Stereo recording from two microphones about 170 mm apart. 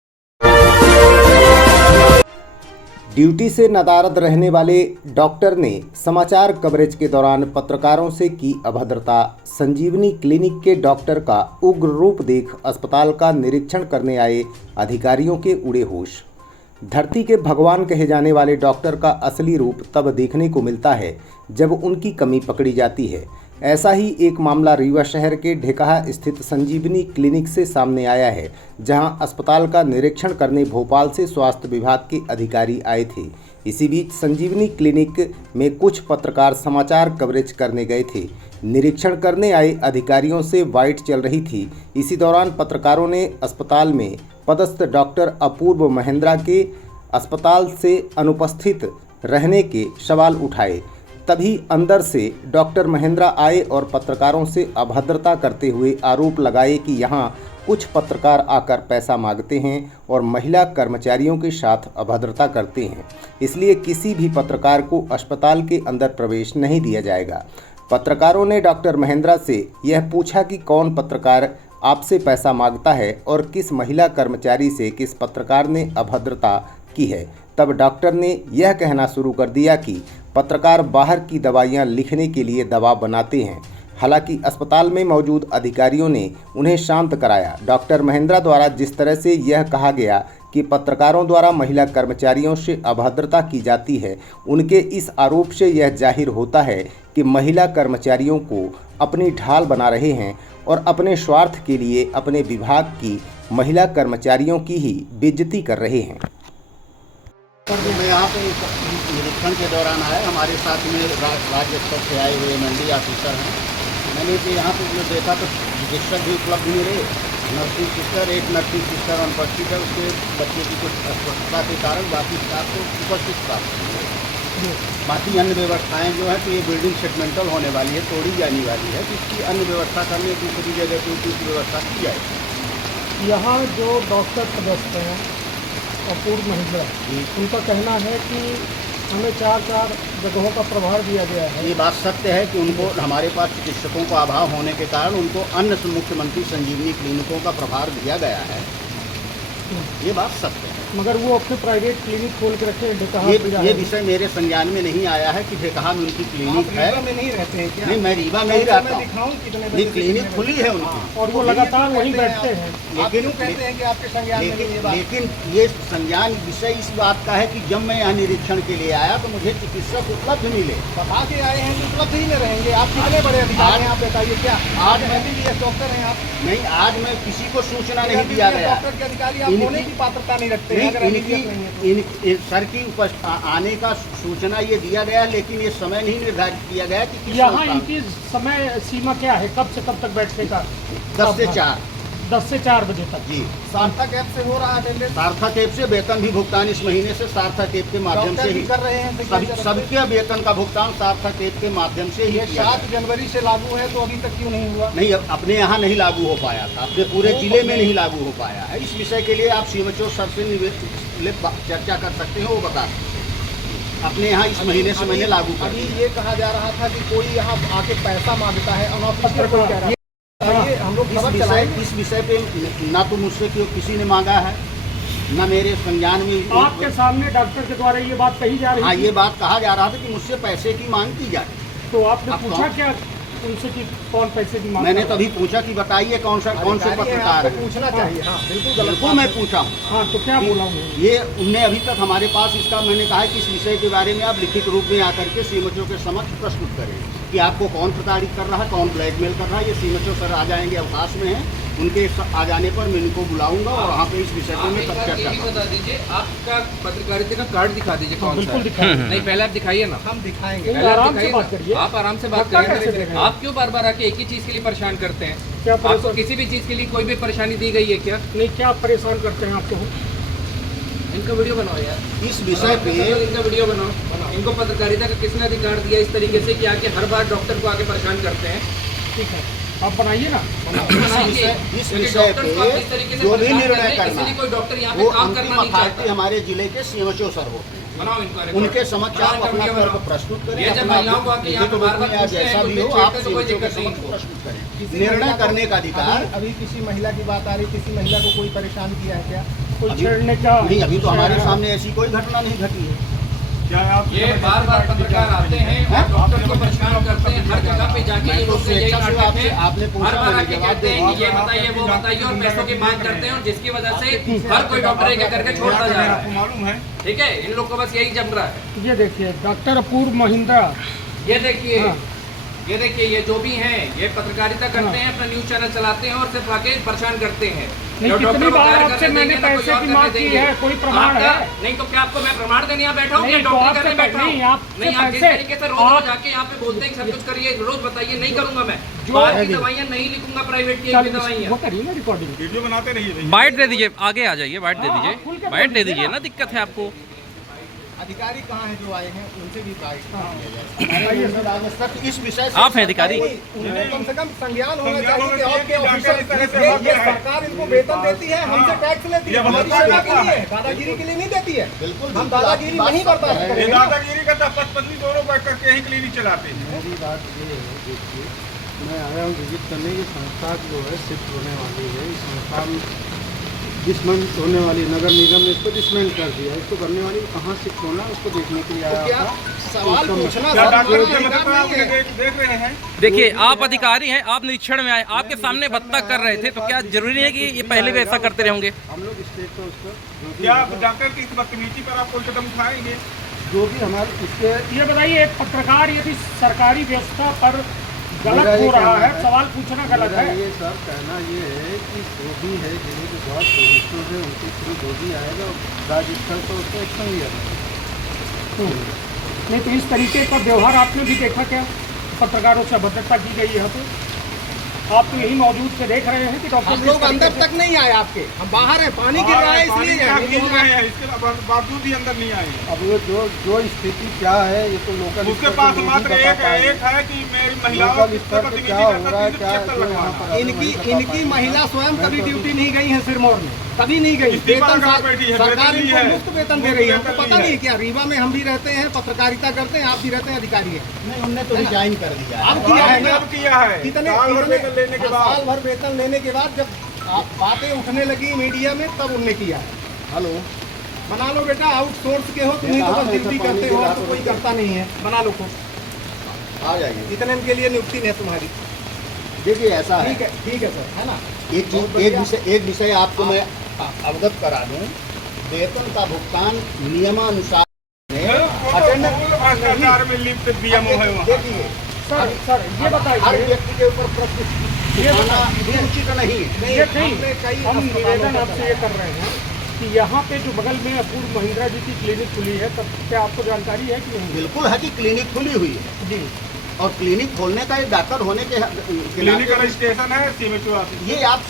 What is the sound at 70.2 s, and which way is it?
Speech, 35° right (ahead or behind).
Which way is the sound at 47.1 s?
35° right (ahead or behind).